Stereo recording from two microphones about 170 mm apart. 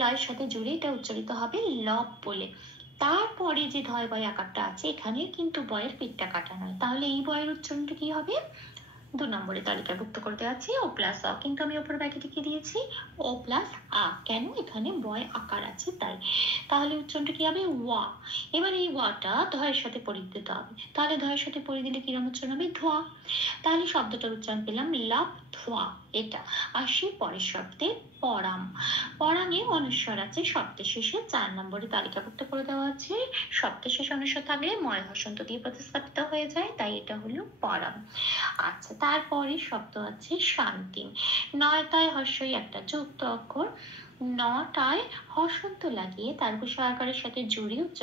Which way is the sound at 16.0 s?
30° right (ahead or behind).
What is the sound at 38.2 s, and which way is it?
Speech, 25° right (ahead or behind).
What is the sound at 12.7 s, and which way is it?
A woman's voice, 30° right (ahead or behind).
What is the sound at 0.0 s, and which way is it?
A woman's voice, 30° right (ahead or behind).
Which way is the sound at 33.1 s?
5° right (ahead or behind).